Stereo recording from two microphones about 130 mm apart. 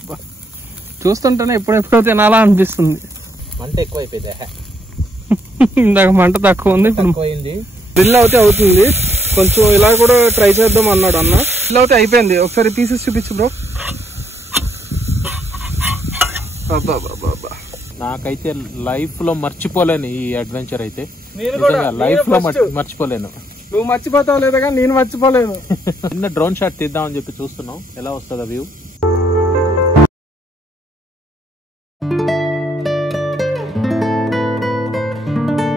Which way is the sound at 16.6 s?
55° right (ahead or behind).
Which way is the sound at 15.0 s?
55° right (ahead or behind).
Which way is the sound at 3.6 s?
30° right (ahead or behind).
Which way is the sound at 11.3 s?
55° right (ahead or behind).